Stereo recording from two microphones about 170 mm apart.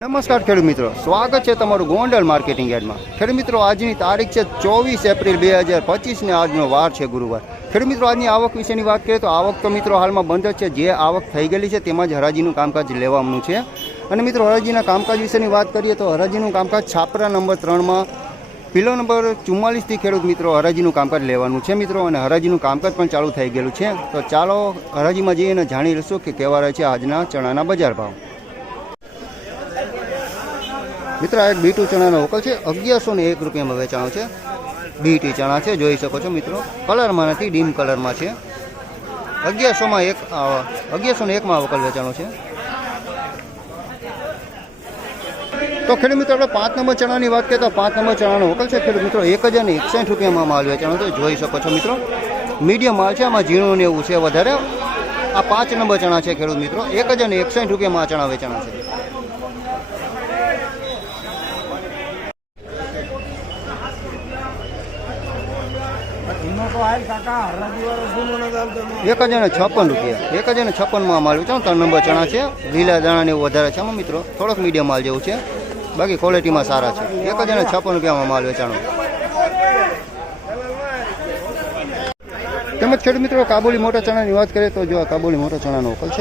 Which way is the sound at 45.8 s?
Centre (ahead or behind).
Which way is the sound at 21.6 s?
5° left (ahead or behind).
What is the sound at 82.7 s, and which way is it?
Speech, 10° left (ahead or behind).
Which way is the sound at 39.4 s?
5° left (ahead or behind).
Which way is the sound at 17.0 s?
10° right (ahead or behind).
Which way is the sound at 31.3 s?
20° left (ahead or behind).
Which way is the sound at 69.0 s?
10° left (ahead or behind).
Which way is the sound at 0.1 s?
5° left (ahead or behind).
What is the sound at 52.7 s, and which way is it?
A man's voice, 10° left (ahead or behind).